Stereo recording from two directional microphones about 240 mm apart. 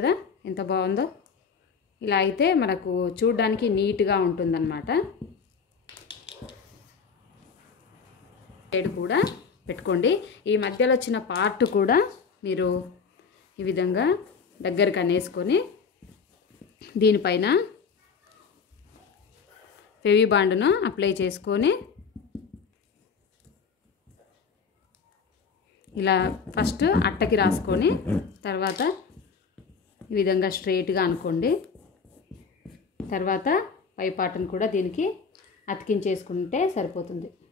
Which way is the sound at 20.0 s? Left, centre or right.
Left.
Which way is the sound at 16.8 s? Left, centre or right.
Left.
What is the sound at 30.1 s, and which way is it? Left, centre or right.
Speech, left.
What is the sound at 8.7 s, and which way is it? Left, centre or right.
Speech, left.